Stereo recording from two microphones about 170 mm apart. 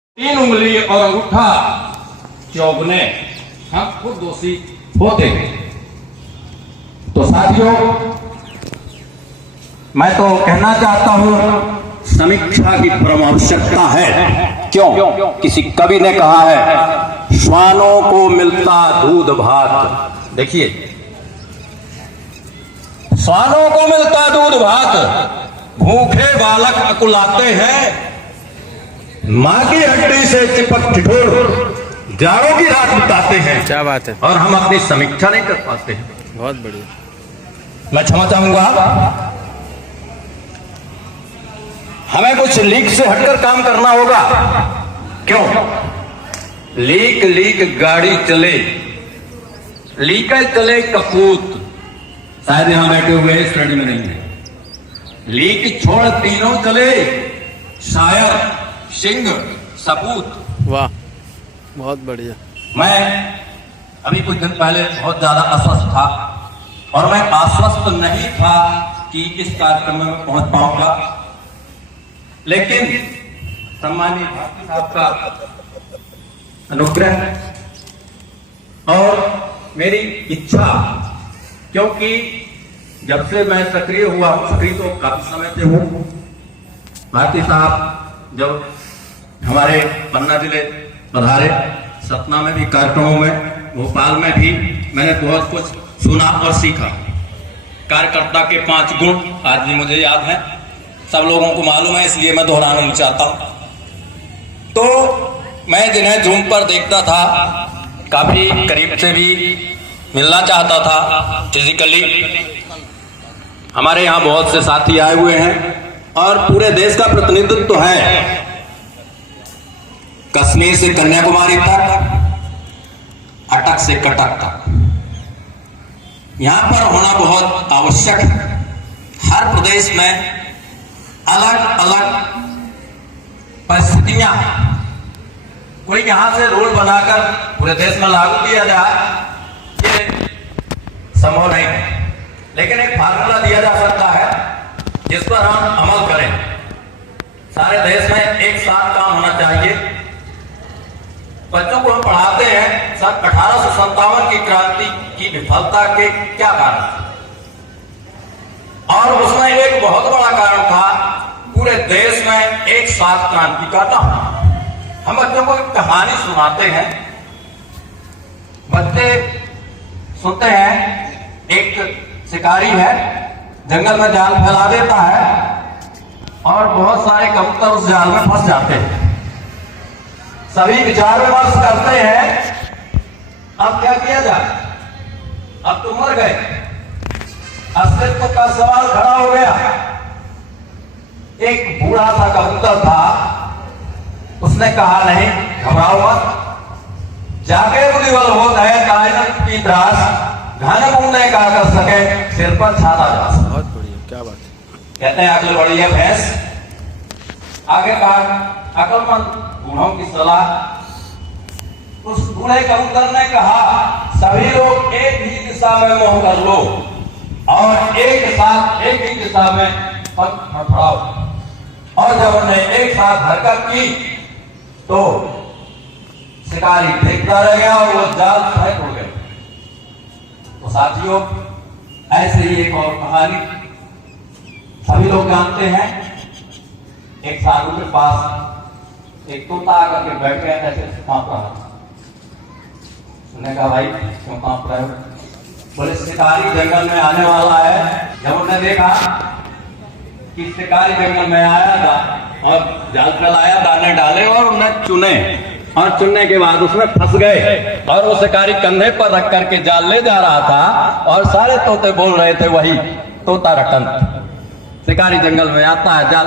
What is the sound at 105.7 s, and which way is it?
A man's voice, 20° left (ahead or behind).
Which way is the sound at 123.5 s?
35° left (ahead or behind).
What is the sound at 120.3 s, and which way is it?
A man's voice, 65° left (ahead or behind).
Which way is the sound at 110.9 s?
35° left (ahead or behind).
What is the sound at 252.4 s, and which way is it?
A man's voice, 90° left.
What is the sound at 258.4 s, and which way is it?
A man's voice, 30° right (ahead or behind).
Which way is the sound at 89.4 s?
65° left (ahead or behind).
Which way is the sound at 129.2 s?
55° left (ahead or behind).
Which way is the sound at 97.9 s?
40° left (ahead or behind).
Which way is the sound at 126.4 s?
70° left (ahead or behind).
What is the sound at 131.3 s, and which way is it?
A man's voice, 65° left (ahead or behind).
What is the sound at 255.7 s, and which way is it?
A man's voice, 35° left (ahead or behind).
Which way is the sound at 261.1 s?
20° right (ahead or behind).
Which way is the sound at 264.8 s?
50° right (ahead or behind).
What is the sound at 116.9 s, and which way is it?
Speech, 40° right (ahead or behind).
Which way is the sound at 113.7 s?
Centre (ahead or behind).